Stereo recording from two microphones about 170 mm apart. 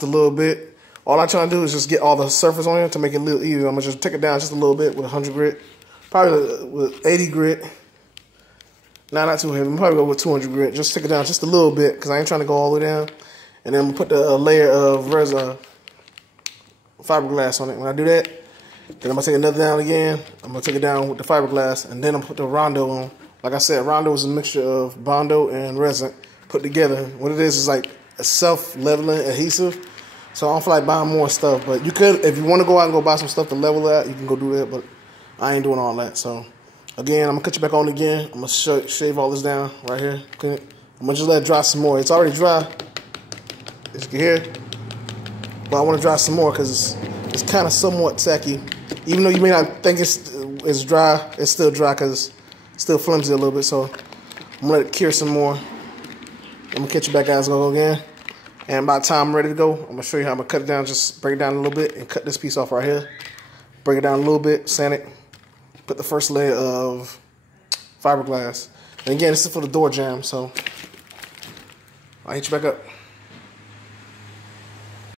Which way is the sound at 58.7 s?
5° right (ahead or behind).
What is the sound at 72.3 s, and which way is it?
Speech, 5° right (ahead or behind).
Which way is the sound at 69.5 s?
25° right (ahead or behind).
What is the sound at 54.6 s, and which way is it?
Speech, 15° right (ahead or behind).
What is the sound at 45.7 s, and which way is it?
Speech, 20° right (ahead or behind).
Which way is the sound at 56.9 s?
35° right (ahead or behind).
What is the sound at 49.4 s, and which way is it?
Speech, 30° right (ahead or behind).